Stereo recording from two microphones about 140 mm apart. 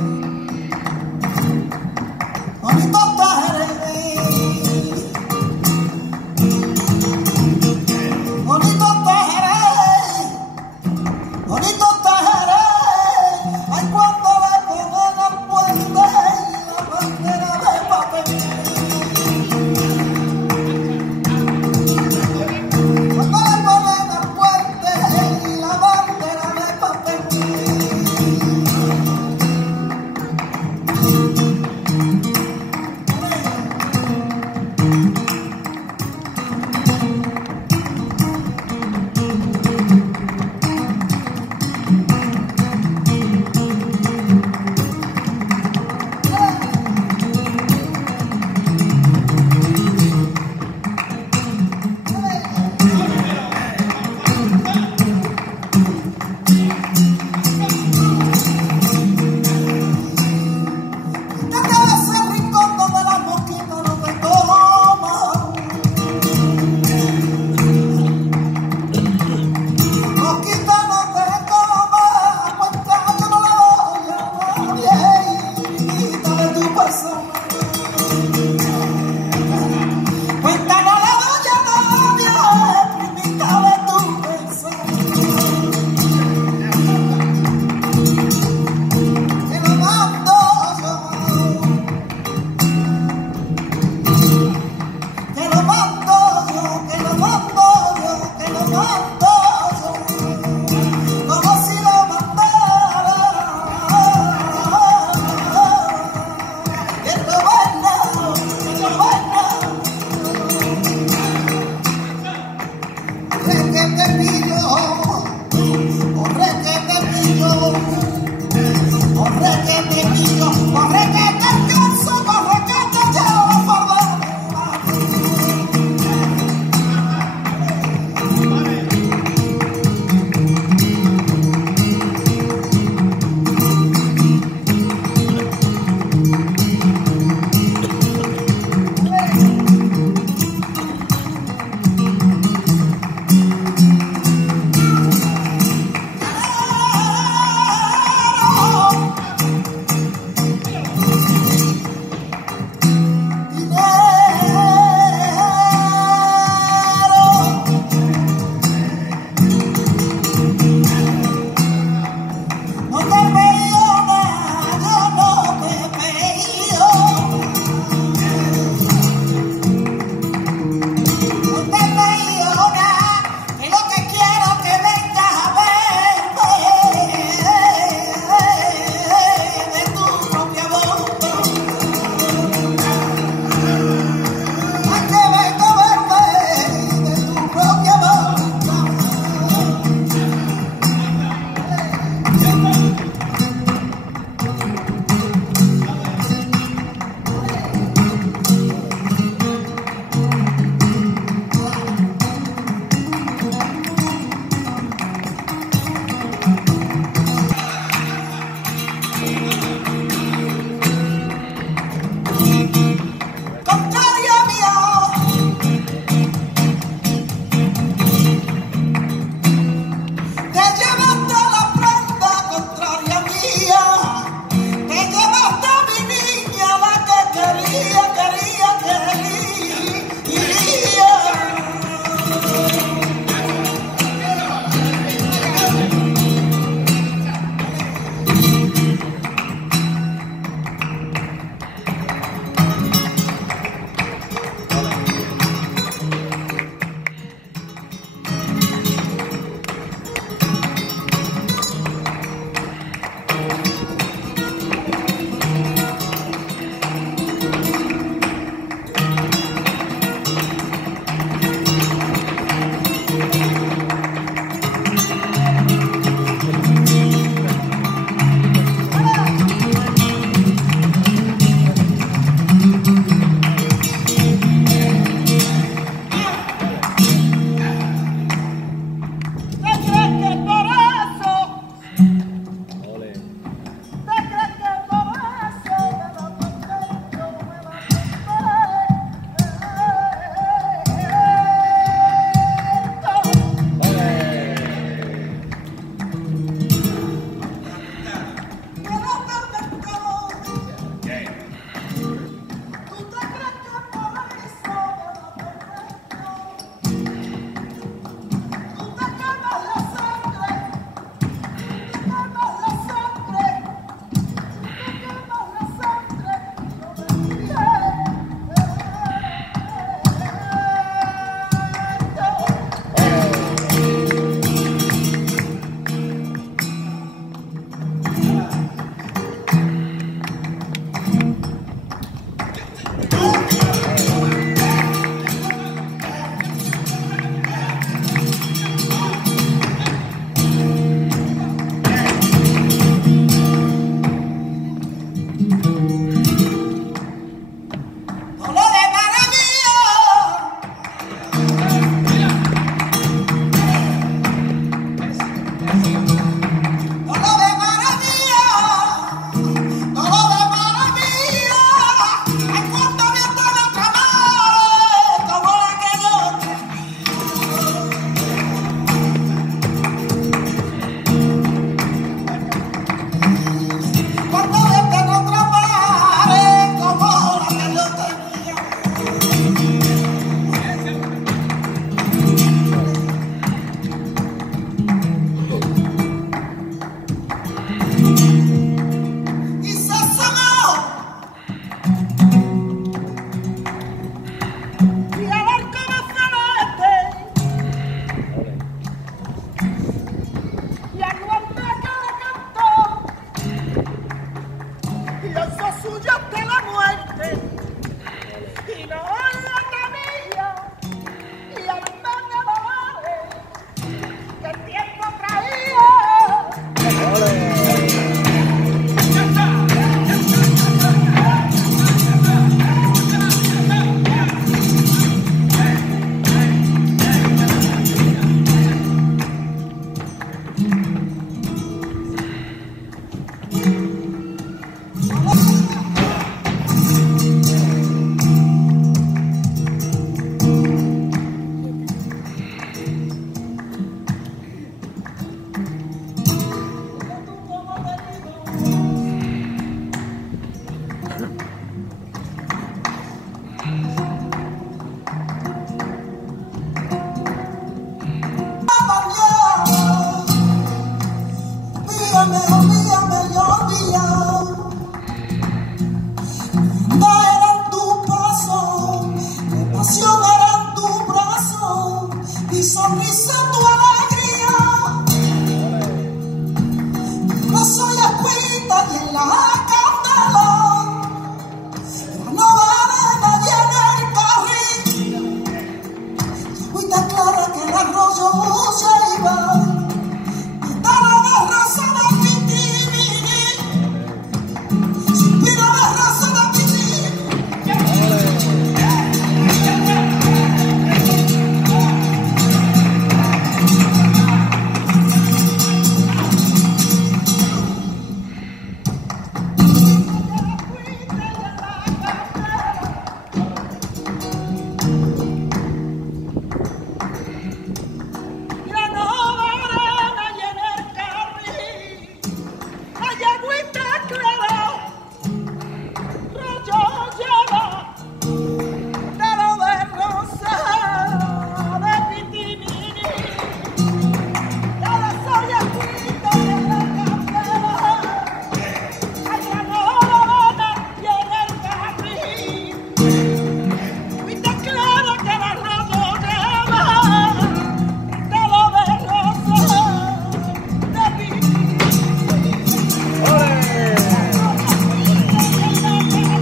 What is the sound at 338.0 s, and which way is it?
Music, centre (ahead or behind).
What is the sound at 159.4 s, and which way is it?
Music, 25° right (ahead or behind).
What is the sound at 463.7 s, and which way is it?
Music, 25° right (ahead or behind).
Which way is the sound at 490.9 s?
25° right (ahead or behind).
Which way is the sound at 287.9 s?
5° left (ahead or behind).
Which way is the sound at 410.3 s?
90° left.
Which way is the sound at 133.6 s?
25° right (ahead or behind).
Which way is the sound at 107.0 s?
25° right (ahead or behind).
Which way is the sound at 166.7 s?
25° right (ahead or behind).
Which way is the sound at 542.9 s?
25° right (ahead or behind).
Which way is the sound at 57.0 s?
25° right (ahead or behind).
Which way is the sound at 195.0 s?
25° right (ahead or behind).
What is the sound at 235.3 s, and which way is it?
Music, 5° left (ahead or behind).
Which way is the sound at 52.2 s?
25° right (ahead or behind).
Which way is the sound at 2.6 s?
25° right (ahead or behind).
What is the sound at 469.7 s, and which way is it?
Music, 25° right (ahead or behind).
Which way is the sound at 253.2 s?
5° left (ahead or behind).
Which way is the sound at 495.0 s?
25° right (ahead or behind).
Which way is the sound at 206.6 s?
25° right (ahead or behind).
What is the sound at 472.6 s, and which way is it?
Music, 25° right (ahead or behind).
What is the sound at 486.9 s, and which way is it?
Music, 25° right (ahead or behind).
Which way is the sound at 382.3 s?
5° left (ahead or behind).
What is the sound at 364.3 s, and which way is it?
Music, 5° left (ahead or behind).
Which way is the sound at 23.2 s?
25° right (ahead or behind).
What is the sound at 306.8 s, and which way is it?
Music, 5° left (ahead or behind).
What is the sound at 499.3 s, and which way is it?
Music, 5° left (ahead or behind).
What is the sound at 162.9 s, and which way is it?
Music, 25° right (ahead or behind).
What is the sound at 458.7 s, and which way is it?
Music, 25° right (ahead or behind).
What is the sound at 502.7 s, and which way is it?
Music, 5° left (ahead or behind).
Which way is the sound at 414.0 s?
Centre (ahead or behind).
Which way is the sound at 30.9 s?
25° right (ahead or behind).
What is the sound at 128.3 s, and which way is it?
Music, 25° right (ahead or behind).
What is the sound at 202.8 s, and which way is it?
Music, 25° right (ahead or behind).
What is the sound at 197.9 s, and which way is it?
Music, 25° right (ahead or behind).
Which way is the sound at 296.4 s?
5° left (ahead or behind).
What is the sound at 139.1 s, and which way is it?
Music, 25° right (ahead or behind).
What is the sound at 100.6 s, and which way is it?
Music, 25° right (ahead or behind).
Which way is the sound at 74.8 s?
25° right (ahead or behind).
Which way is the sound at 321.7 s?
Centre (ahead or behind).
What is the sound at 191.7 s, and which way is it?
Music, 25° right (ahead or behind).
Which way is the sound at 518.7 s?
Centre (ahead or behind).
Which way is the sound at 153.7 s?
25° right (ahead or behind).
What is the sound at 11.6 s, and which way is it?
Music, 25° right (ahead or behind).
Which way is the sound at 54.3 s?
25° right (ahead or behind).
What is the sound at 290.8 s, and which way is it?
Music, centre (ahead or behind).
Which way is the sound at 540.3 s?
Centre (ahead or behind).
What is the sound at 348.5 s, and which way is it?
Music, centre (ahead or behind).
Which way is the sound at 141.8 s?
20° right (ahead or behind).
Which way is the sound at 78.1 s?
25° right (ahead or behind).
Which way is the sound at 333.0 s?
Centre (ahead or behind).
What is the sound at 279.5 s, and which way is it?
Music, centre (ahead or behind).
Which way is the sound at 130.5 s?
25° right (ahead or behind).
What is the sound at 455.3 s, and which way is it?
Music, 25° right (ahead or behind).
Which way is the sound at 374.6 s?
5° left (ahead or behind).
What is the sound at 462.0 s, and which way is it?
Music, 25° right (ahead or behind).